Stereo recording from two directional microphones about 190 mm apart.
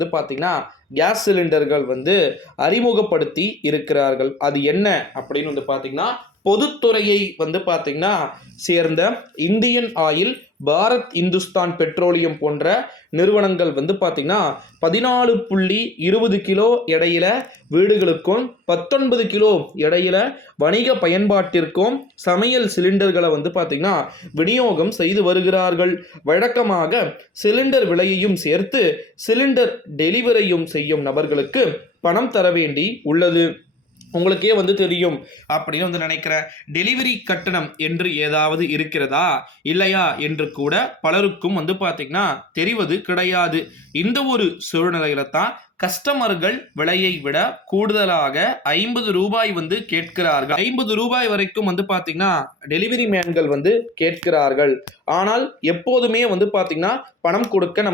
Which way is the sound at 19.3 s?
15° left (ahead or behind).